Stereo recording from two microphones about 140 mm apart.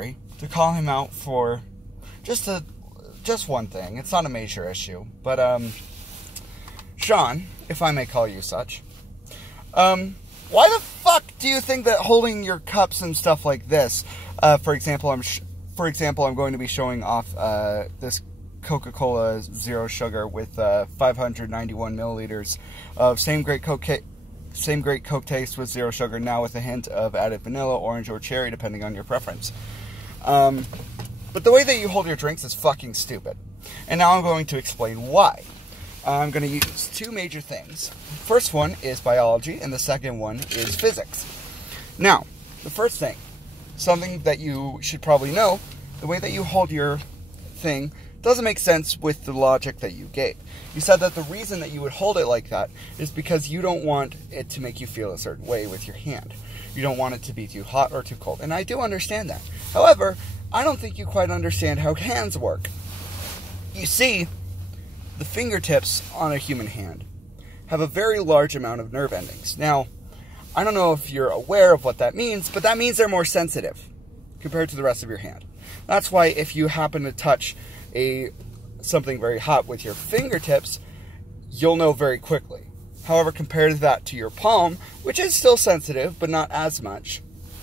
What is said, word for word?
to call him out for just a just one thing. It's not a major issue, but um, Sean, if I may call you such, um, why the fuck do you think that holding your cups and stuff like this, uh, for example, I'm sh for example, I'm going to be showing off uh, this Coca-Cola Zero Sugar with uh, five hundred ninety-one milliliters of same great Coke. Same great Coke taste with zero sugar, now with a hint of added vanilla, orange, or cherry, depending on your preference. Um, but the way that you hold your drinks is fucking stupid. And now I'm going to explain why. I'm going to use two major things. First one is biology, and the second one is physics. Now, the first thing, something that you should probably know, the way that you hold your thing doesn't make sense with the logic that you gave. You said that the reason that you would hold it like that is because you don't want it to make you feel a certain way with your hand. You don't want it to be too hot or too cold. And I do understand that. However, I don't think you quite understand how hands work. You see, the fingertips on a human hand have a very large amount of nerve endings. Now, I don't know if you're aware of what that means, but that means they're more sensitive compared to the rest of your hand. That's why if you happen to touch a something very hot with your fingertips, you'll know very quickly. However, compare that to your palm, which is still sensitive, but not as much,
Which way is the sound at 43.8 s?
Centre (ahead or behind).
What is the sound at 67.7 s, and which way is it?
Speech, 15° right (ahead or behind).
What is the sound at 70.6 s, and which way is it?
Speech, 5° right (ahead or behind).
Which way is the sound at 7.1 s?
10° right (ahead or behind).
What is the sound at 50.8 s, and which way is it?
Speech, 10° right (ahead or behind).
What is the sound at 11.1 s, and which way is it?
Speech, 10° left (ahead or behind).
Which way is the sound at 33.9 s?
Centre (ahead or behind).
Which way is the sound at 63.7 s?
Centre (ahead or behind).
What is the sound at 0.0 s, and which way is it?
Speech, 5° right (ahead or behind).